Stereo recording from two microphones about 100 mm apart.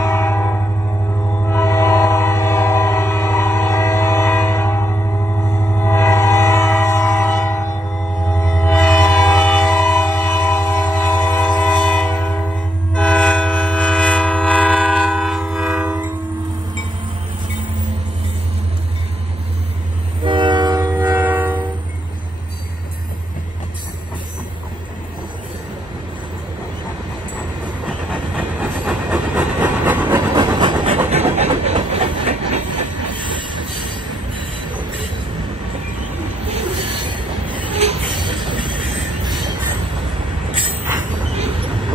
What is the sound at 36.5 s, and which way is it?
Train, 60° right (ahead or behind).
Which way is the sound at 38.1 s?
55° right (ahead or behind).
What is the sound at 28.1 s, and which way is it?
Train, 15° right (ahead or behind).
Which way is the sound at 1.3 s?
20° left (ahead or behind).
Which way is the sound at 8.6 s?
20° left (ahead or behind).